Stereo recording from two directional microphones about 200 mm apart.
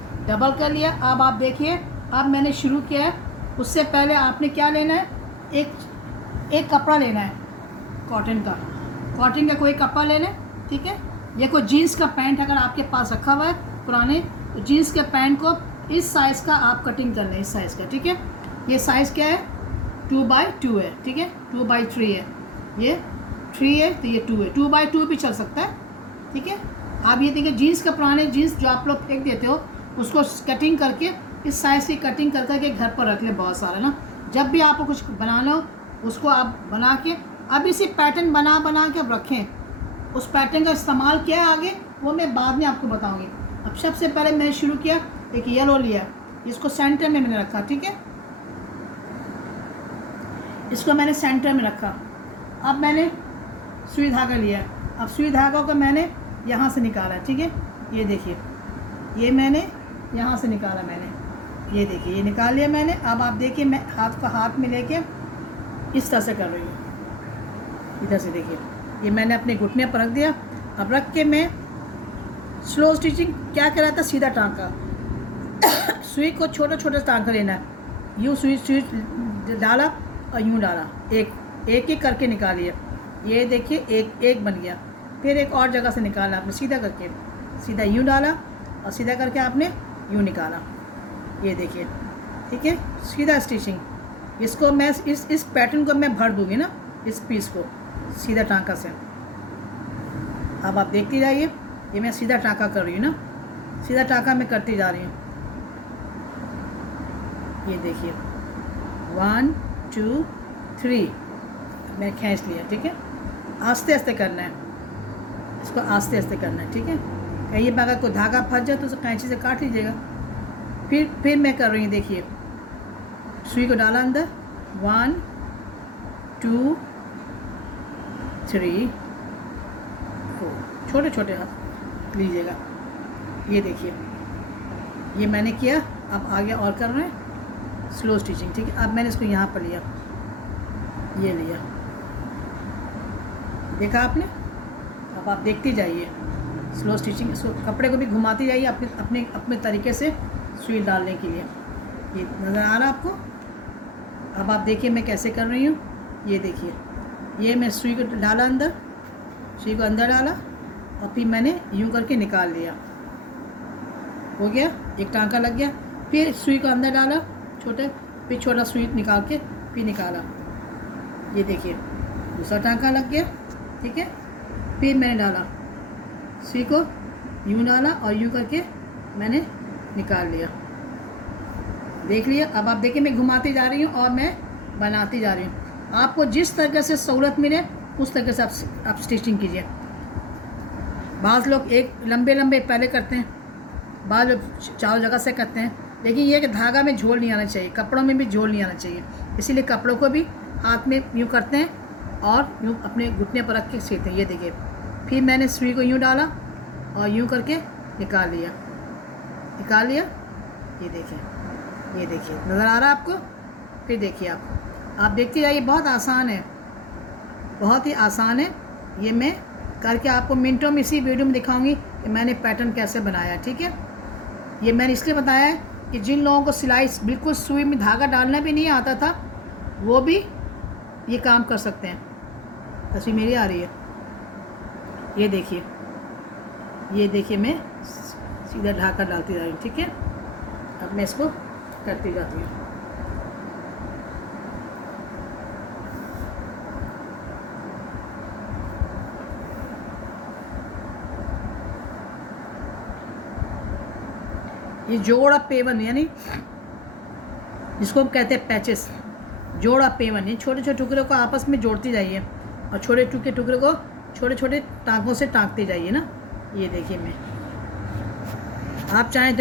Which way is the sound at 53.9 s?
40° left (ahead or behind).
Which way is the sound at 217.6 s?
50° left (ahead or behind).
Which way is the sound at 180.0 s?
45° left (ahead or behind).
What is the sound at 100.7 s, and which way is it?
A woman's voice, 50° left (ahead or behind).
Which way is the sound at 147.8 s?
50° left (ahead or behind).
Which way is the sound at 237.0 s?
40° left (ahead or behind).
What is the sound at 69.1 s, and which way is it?
A woman's voice, 45° left (ahead or behind).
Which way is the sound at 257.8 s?
50° left (ahead or behind).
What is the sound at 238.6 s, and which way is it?
A woman's voice, 40° left (ahead or behind).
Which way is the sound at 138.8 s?
45° left (ahead or behind).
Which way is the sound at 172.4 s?
45° left (ahead or behind).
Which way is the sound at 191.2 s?
55° left (ahead or behind).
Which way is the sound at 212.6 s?
55° left (ahead or behind).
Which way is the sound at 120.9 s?
45° left (ahead or behind).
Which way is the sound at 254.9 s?
50° left (ahead or behind).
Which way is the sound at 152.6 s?
55° left (ahead or behind).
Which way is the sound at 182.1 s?
50° left (ahead or behind).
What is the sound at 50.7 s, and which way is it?
A woman's voice, 40° left (ahead or behind).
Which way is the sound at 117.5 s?
45° left (ahead or behind).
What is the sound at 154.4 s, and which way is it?
A woman's voice, 45° left (ahead or behind).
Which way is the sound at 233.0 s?
45° left (ahead or behind).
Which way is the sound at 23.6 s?
35° left (ahead or behind).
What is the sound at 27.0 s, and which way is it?
A woman's voice, 35° left (ahead or behind).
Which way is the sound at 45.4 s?
30° left (ahead or behind).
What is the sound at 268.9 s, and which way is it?
A woman's voice, 50° left (ahead or behind).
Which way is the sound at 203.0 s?
55° left (ahead or behind).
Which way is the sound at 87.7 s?
45° left (ahead or behind).